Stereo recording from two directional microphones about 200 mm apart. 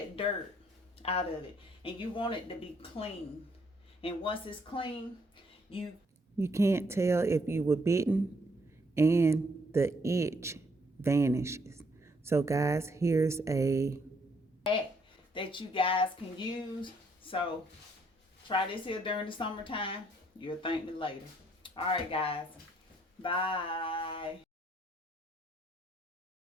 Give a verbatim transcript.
dirt out of it, and you want it to be clean. And once it's clean, you you can't tell if you were bitten, and the itch vanishes. So guys, here's a pack that you guys can use. So try this here during the summertime. You'll thank me later. All right, guys. Bye.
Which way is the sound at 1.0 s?
30° left (ahead or behind).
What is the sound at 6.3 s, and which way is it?
Speech, 15° right (ahead or behind).